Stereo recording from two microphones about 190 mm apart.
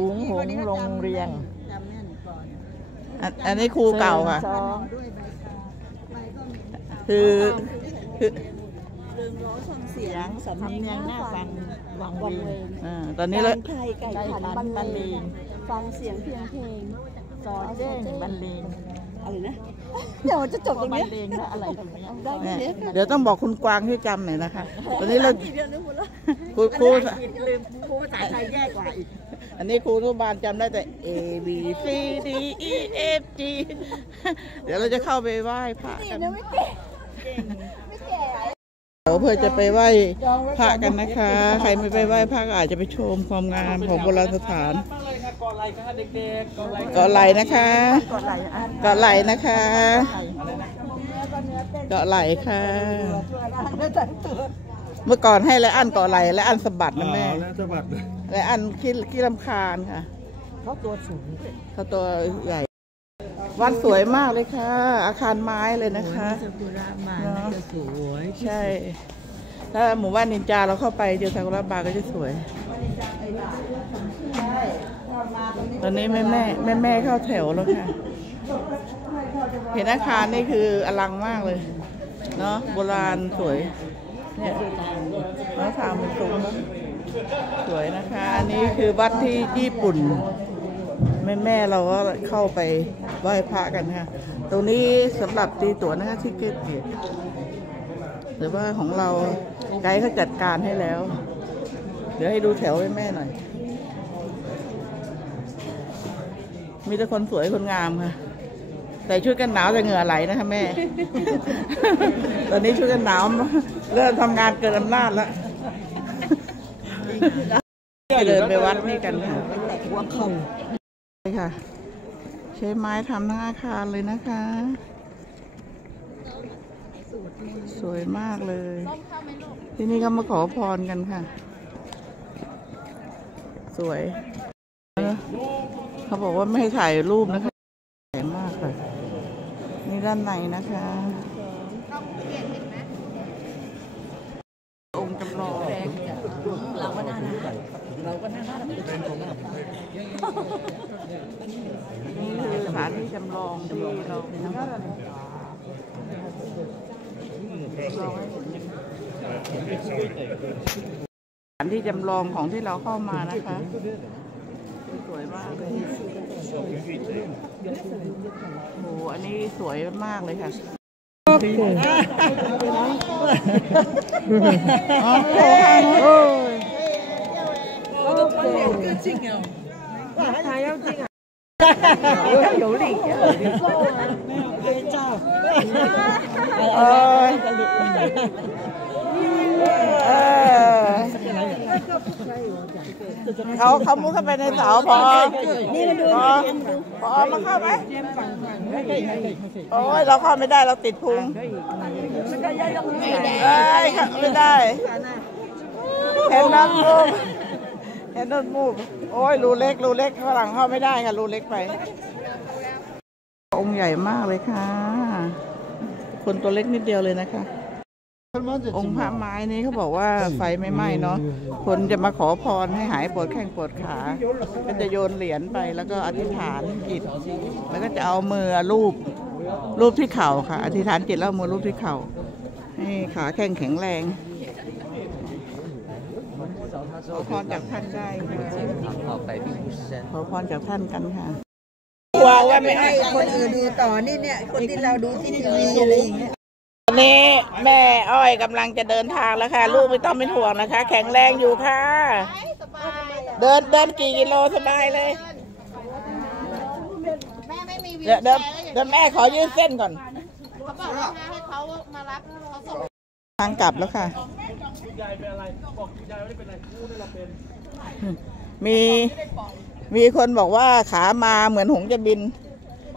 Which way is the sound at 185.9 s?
70° right (ahead or behind).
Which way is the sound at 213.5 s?
10° left (ahead or behind).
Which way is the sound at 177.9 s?
50° right (ahead or behind).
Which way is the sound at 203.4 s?
10° left (ahead or behind).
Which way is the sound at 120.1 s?
25° left (ahead or behind).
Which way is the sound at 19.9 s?
20° right (ahead or behind).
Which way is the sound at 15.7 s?
15° right (ahead or behind).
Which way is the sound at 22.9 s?
15° right (ahead or behind).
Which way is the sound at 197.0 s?
25° left (ahead or behind).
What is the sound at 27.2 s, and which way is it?
Speech, 70° right (ahead or behind).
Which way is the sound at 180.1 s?
55° right (ahead or behind).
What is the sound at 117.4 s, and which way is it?
Speech, 50° left (ahead or behind).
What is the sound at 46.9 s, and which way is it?
Speech, 30° left (ahead or behind).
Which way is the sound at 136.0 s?
5° right (ahead or behind).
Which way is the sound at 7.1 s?
10° right (ahead or behind).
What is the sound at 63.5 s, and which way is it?
A woman's voice, 15° right (ahead or behind).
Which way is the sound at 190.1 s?
10° left (ahead or behind).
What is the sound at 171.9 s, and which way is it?
Speech, 45° right (ahead or behind).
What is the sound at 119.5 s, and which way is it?
Chatter, 15° left (ahead or behind).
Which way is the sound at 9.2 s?
65° right (ahead or behind).